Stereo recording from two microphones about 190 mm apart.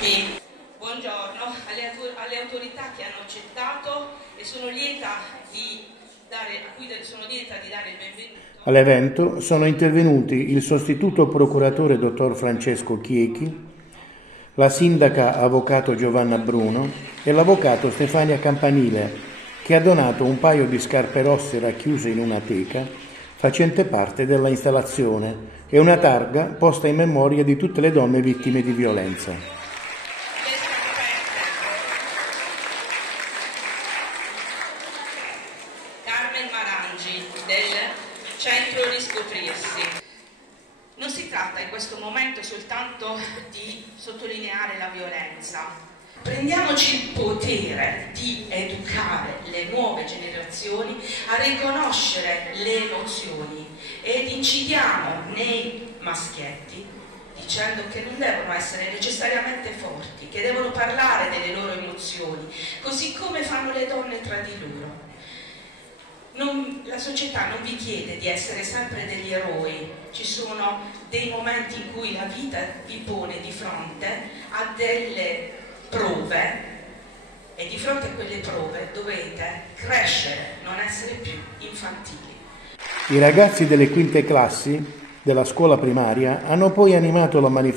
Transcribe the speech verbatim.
E buongiorno alle, alle autorità che hanno accettato e sono lieta di dare, a cui sono lieta di dare il benvenuto. All'evento sono intervenuti il sostituto procuratore dottor Francesco Chiechi, la sindaca avvocato Giovanna Bruno e l'avvocato Stefania Campanile, che ha donato un paio di scarpe rosse racchiuse in una teca facente parte della installazione e una targa posta in memoria di tutte le donne vittime di violenza. Del centro riscoprirsi. Non si tratta in questo momento soltanto di sottolineare la violenza. Prendiamoci il potere di educare le nuove generazioni a riconoscere le emozioni ed incidiamo nei maschietti dicendo che non devono essere necessariamente forti, che devono parlare delle loro emozioni, così come fanno le donne tra di loro. Non, la società non vi chiede di essere sempre degli eroi, ci sono dei momenti in cui la vita vi pone di fronte a delle prove e di fronte a quelle prove dovete crescere, non essere più infantili. I ragazzi delle quinte classi della scuola primaria hanno poi animato la manifestazione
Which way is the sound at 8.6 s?
40° left (ahead or behind).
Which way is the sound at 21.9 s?
40° left (ahead or behind).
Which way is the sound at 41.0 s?
20° right (ahead or behind).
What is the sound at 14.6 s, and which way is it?
A man's voice, 45° left (ahead or behind).